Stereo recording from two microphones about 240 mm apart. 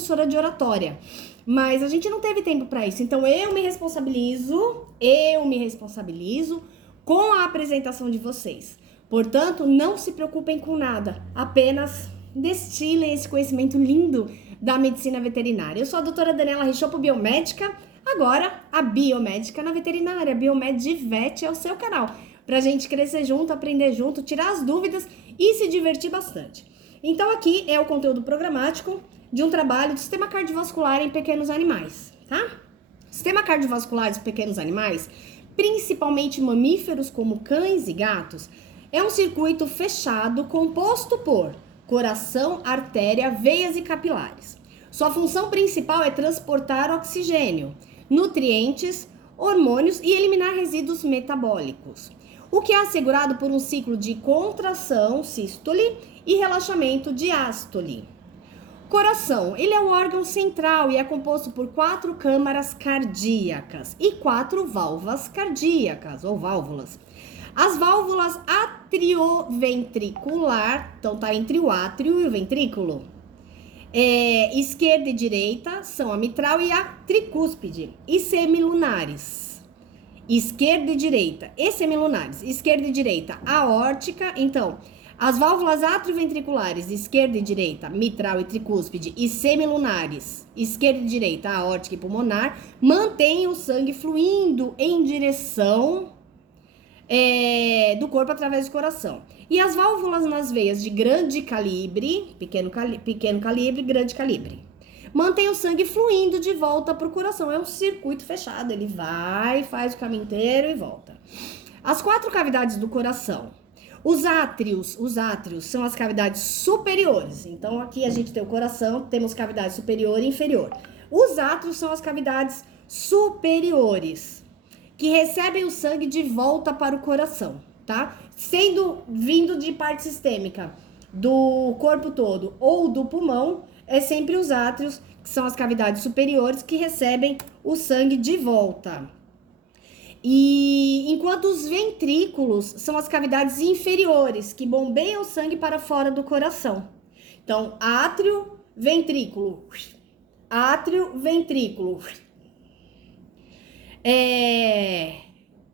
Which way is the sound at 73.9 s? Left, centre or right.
Centre.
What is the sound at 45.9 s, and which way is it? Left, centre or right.
A woman's voice, centre.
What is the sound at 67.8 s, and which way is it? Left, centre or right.
A woman's voice, centre.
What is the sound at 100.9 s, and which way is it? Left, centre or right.
A child's voice, centre.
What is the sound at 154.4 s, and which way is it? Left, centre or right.
A woman's voice, centre.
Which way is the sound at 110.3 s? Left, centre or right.
Right.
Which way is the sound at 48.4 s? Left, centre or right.
Centre.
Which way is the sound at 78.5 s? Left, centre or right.
Centre.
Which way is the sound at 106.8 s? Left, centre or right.
Centre.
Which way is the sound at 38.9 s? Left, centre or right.
Centre.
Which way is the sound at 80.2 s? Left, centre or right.
Centre.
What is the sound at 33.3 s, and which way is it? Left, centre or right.
A woman's voice, centre.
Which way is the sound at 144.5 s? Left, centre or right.
Centre.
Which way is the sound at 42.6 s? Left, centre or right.
Centre.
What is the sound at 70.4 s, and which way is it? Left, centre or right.
A woman's voice, centre.